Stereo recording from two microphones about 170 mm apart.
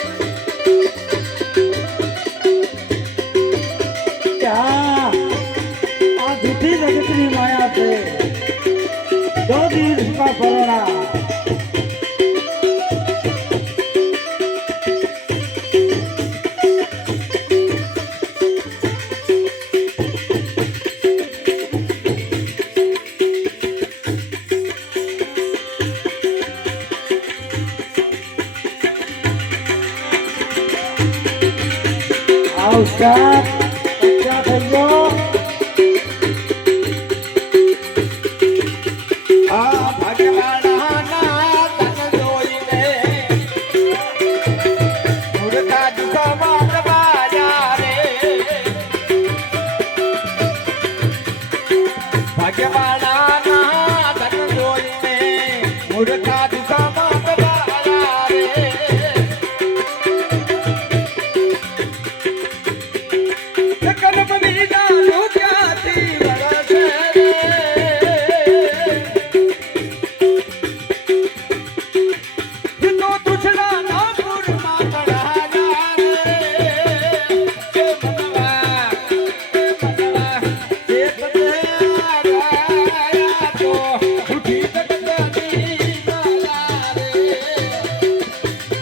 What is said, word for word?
माया से दो दिन का परोना आओ साथ अच्छा भैया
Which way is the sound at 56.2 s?
45° left (ahead or behind).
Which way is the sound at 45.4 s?
50° left (ahead or behind).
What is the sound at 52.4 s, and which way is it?
Music, 40° left (ahead or behind).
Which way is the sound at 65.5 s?
60° left (ahead or behind).